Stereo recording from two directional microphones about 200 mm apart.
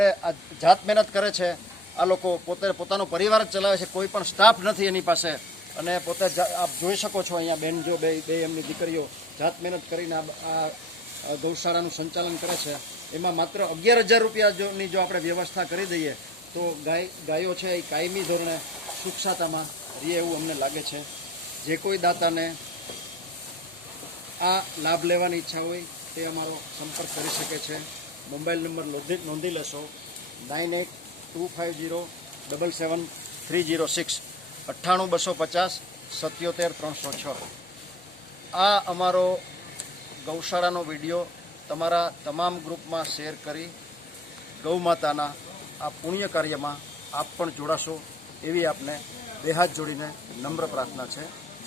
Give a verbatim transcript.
જાત મહેનત કરે છે આ લોકો, પોતે પોતાનો પરિવાર જ ચલાવે છે, કોઈ પણ સ્ટાફ નથી એની પાસે અને પોતે આપ જોઈ શકો છો અહીંયા બેન જો બે બે એમની દીકરીઓ જાત મહેનત કરીને આ ગૌશાળાનું સંચાલન કરે છે. એમાં માત્ર અગિયાર હજાર રૂપિયાની જો આપણે વ્યવસ્થા કરી દઈએ તો ગાય ગાયો છે એ કાયમી ધોરણે સુરક્ષાતામાં રહે એવું અમને લાગે છે. જે કોઈ દાતાને આ લાભ લેવાની ઈચ્છા હોય તે અમારો સંપર્ક કરી શકે છે. મોબાઈલ નંબર નોંધી લેશો nine eight two five zero double seven three zero six અઠ્ઠાણું બસો પચાસ સત્યોતેર ત્રણસો છ. આ અમારો ગૌશાળાનો વિડીયો તમારા તમામ ગ્રુપમાં શેર કરી ગૌમાતાના આ પુણ્ય કાર્યમાં આપ પણ જોડાશો એવી આપને બે હાથ જોડીને નમ્ર પ્રાર્થના છે.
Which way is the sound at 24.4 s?
50° right (ahead or behind).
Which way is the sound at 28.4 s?
55° right (ahead or behind).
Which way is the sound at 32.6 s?
45° right (ahead or behind).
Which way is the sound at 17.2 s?
55° right (ahead or behind).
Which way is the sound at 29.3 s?
35° right (ahead or behind).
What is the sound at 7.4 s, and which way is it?
Speech, 30° right (ahead or behind).